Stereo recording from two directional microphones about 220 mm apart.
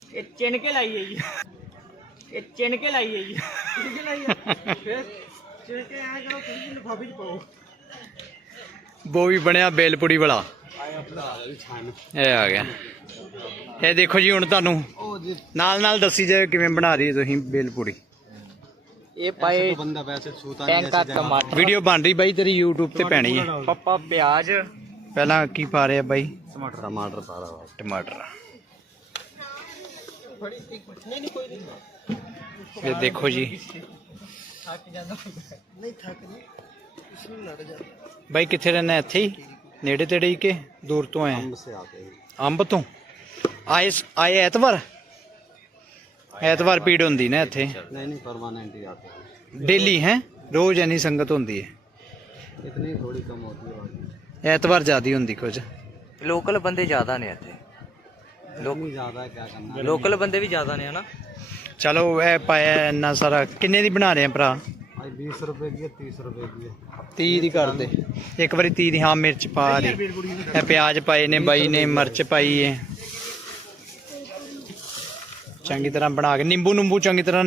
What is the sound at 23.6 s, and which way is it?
Speech, 20° right (ahead or behind).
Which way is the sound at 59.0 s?
15° left (ahead or behind).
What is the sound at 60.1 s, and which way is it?
Speech, 25° left (ahead or behind).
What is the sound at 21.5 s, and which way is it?
A man's voice, 10° left (ahead or behind).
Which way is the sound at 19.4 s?
20° right (ahead or behind).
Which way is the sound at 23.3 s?
30° right (ahead or behind).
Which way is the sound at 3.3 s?
10° left (ahead or behind).